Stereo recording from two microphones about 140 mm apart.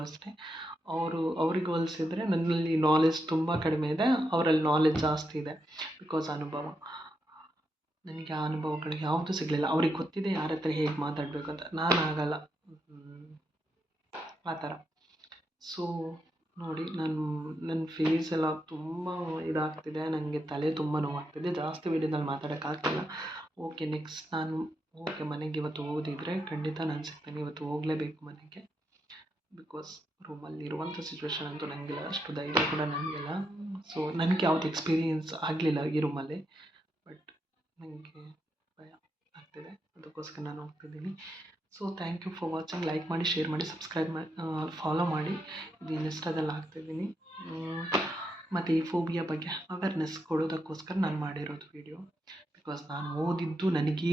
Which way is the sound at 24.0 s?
35° right (ahead or behind).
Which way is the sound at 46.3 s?
20° right (ahead or behind).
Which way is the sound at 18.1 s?
25° right (ahead or behind).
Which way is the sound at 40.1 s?
25° right (ahead or behind).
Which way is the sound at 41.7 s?
25° right (ahead or behind).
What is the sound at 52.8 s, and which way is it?
Speech, 25° right (ahead or behind).